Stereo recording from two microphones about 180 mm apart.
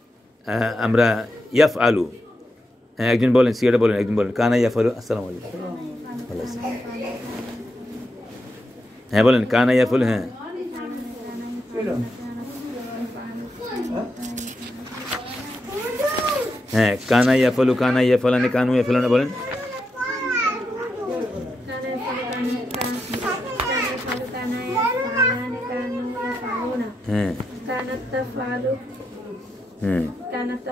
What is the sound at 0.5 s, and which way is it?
Speech, centre (ahead or behind).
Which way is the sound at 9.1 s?
5° right (ahead or behind).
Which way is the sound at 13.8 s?
40° right (ahead or behind).